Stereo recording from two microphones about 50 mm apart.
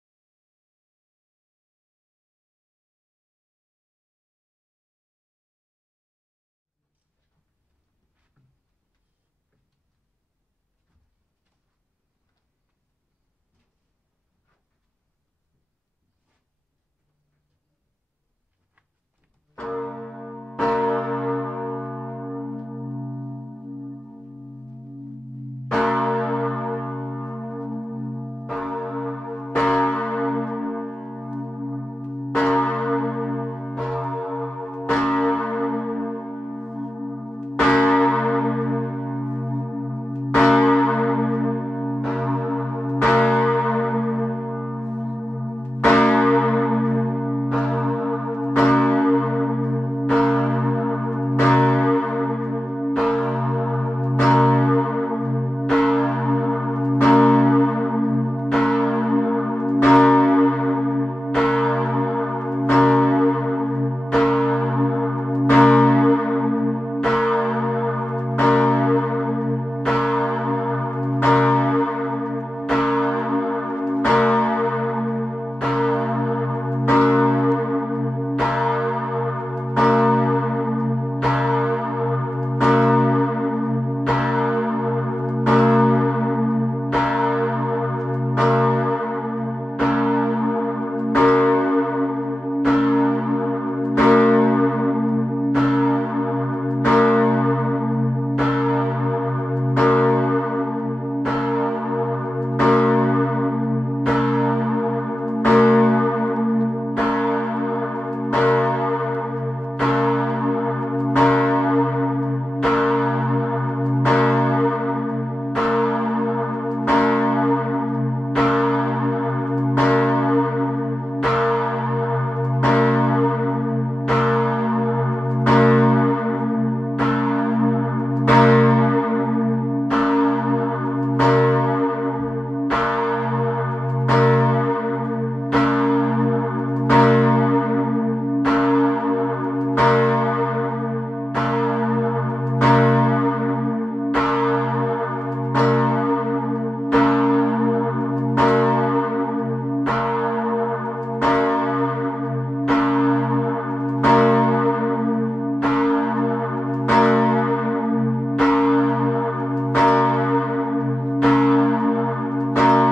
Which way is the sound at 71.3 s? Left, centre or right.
Centre.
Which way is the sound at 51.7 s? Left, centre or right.
Centre.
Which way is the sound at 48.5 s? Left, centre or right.
Centre.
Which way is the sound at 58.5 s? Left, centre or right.
Centre.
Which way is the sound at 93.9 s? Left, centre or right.
Centre.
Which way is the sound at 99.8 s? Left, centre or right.
Left.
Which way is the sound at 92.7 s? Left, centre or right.
Centre.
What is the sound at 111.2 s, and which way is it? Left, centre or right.
Church bell, centre.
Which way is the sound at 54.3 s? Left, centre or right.
Centre.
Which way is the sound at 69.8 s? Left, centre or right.
Centre.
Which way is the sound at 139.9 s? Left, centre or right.
Left.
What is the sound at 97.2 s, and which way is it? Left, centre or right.
Church bell, centre.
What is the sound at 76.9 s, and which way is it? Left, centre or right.
Church bell, left.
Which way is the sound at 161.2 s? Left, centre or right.
Centre.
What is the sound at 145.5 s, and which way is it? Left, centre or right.
Church bell, left.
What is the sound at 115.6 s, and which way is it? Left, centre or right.
Church bell, centre.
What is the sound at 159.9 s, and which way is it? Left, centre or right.
Church bell, left.